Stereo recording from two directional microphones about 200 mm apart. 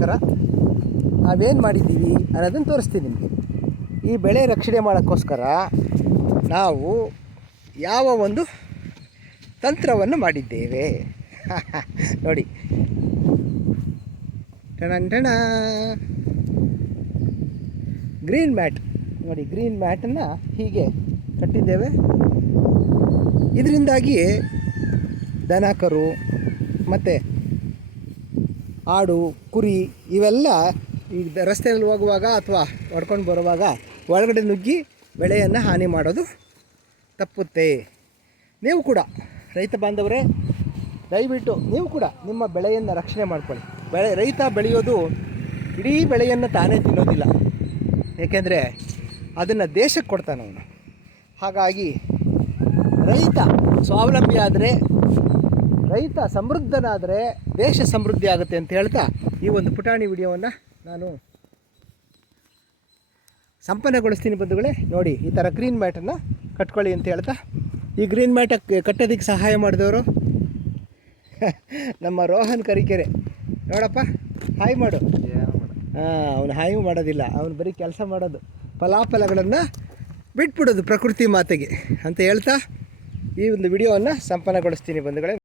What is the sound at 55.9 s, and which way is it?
Speech, 15° right (ahead or behind).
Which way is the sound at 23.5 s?
45° right (ahead or behind).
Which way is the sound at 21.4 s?
30° right (ahead or behind).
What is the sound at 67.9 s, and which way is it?
Speech, 25° right (ahead or behind).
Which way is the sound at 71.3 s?
45° right (ahead or behind).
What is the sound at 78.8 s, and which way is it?
Speech, 55° right (ahead or behind).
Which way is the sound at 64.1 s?
50° right (ahead or behind).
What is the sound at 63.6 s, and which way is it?
A man's voice, 55° right (ahead or behind).